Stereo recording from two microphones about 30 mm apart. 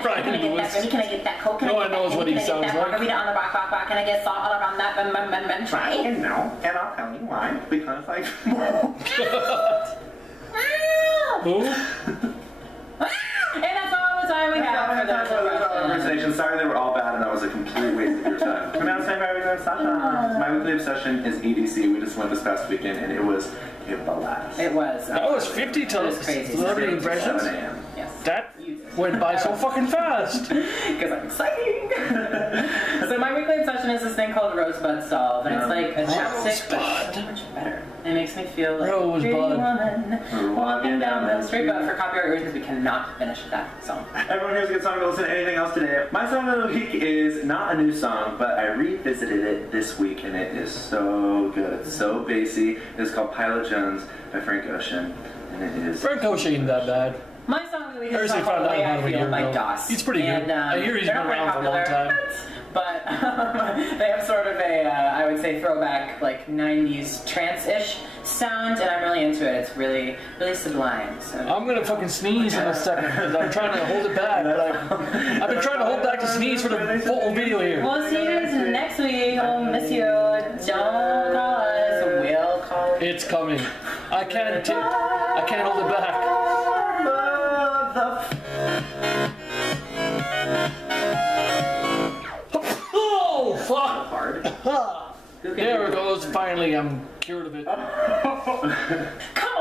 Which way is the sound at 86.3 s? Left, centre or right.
Centre.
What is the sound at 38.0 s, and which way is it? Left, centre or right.
A woman's voice, centre.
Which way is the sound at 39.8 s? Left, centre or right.
Centre.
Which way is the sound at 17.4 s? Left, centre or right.
Centre.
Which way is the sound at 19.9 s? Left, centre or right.
Centre.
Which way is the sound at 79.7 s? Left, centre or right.
Centre.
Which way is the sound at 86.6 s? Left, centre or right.
Centre.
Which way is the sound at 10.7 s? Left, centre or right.
Centre.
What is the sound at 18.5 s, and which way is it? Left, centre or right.
Speech, centre.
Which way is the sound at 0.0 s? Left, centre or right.
Centre.